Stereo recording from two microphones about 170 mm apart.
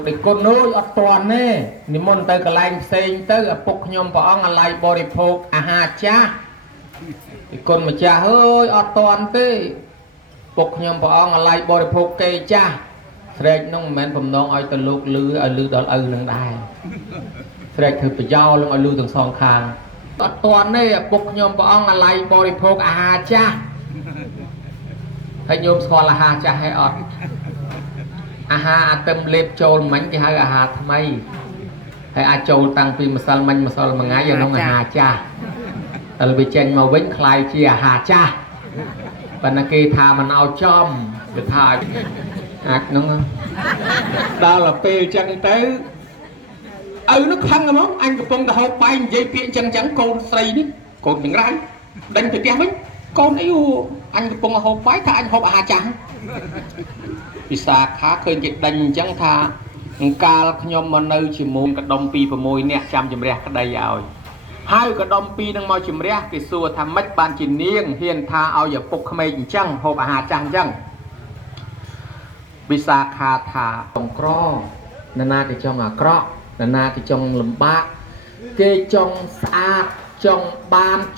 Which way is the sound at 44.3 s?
85° right.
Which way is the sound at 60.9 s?
55° right (ahead or behind).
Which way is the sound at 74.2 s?
60° left (ahead or behind).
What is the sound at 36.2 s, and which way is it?
A man's voice, 90° right.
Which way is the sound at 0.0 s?
50° right (ahead or behind).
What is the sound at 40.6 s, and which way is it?
A woman's voice, 90° right.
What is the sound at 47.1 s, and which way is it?
A woman's voice, 90° right.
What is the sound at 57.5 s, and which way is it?
Speech, 60° right (ahead or behind).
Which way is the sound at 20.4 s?
90° right.